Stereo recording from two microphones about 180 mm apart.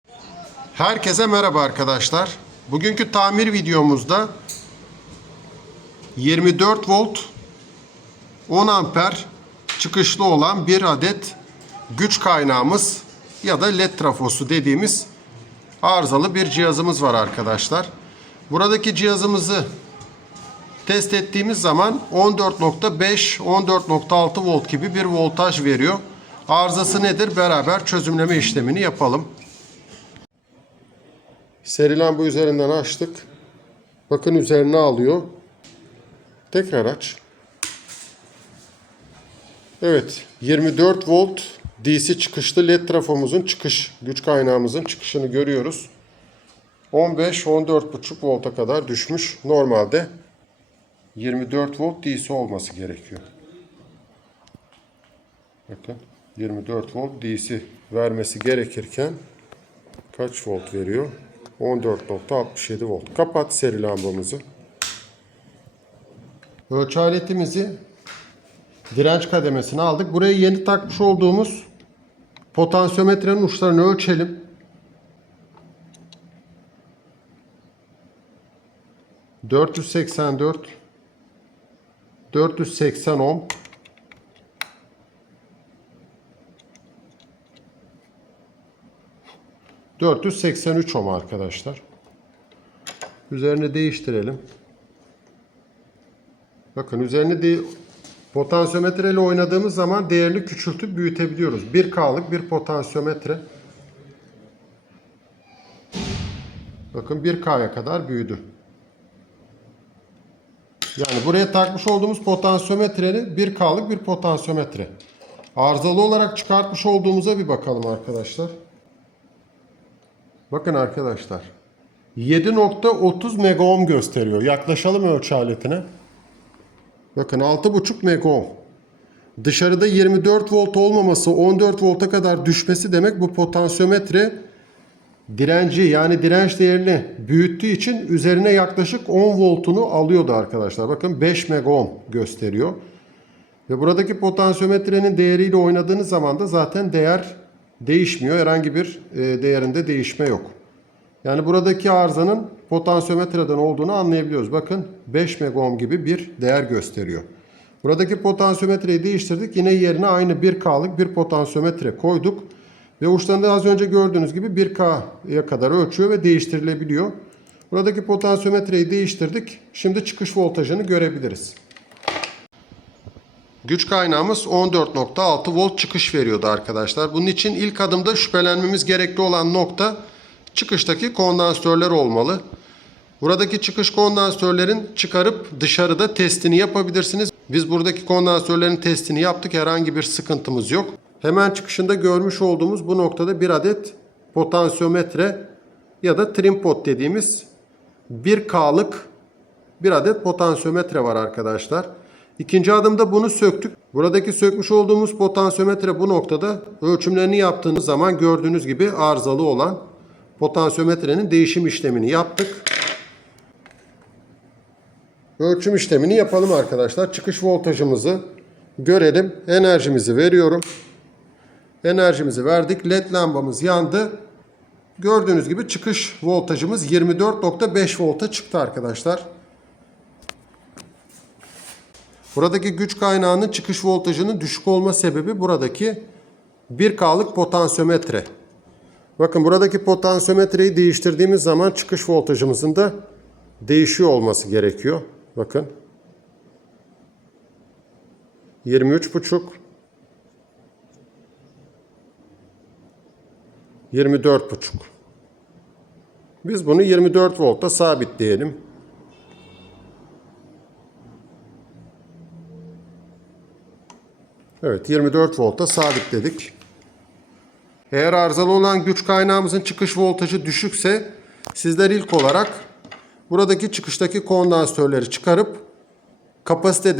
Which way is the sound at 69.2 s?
35° right (ahead or behind).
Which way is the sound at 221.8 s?
Centre (ahead or behind).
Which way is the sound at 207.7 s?
5° right (ahead or behind).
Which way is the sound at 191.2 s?
Centre (ahead or behind).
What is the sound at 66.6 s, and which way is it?
Speech, 40° right (ahead or behind).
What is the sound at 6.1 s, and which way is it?
A man's voice, 5° left (ahead or behind).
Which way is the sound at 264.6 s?
15° right (ahead or behind).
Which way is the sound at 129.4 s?
55° right (ahead or behind).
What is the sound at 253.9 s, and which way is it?
A man's voice, 10° right (ahead or behind).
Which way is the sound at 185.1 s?
10° left (ahead or behind).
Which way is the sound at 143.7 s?
45° right (ahead or behind).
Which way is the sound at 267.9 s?
5° left (ahead or behind).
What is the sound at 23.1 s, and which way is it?
A man's voice, 5° left (ahead or behind).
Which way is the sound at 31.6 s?
20° left (ahead or behind).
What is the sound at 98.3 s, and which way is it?
A man's voice, 10° right (ahead or behind).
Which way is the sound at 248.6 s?
15° right (ahead or behind).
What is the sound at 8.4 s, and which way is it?
A man's voice, 5° left (ahead or behind).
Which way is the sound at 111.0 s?
40° right (ahead or behind).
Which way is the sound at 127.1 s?
55° right (ahead or behind).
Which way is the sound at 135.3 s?
45° right (ahead or behind).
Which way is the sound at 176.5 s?
20° left (ahead or behind).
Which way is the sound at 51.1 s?
10° left (ahead or behind).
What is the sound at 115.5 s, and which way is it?
Speech, 50° right (ahead or behind).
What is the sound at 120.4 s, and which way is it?
A man's voice, 35° right (ahead or behind).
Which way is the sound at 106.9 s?
20° right (ahead or behind).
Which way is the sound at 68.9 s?
40° right (ahead or behind).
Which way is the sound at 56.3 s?
5° left (ahead or behind).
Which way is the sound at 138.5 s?
45° right (ahead or behind).